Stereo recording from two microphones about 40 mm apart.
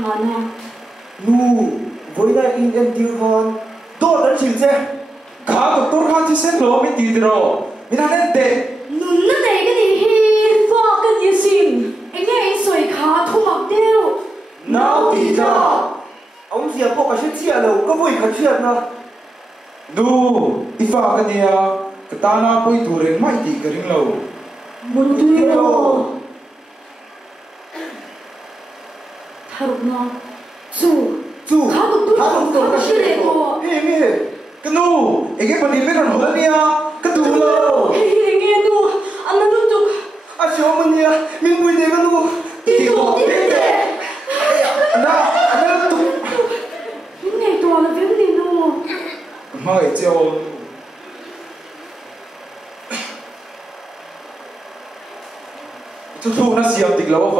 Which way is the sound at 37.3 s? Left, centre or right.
Right.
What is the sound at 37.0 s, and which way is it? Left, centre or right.
Music, right.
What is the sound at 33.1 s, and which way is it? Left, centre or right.
Speech, centre.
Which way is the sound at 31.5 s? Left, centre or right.
Right.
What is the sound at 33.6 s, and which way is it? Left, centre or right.
Speech, right.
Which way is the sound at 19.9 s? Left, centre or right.
Right.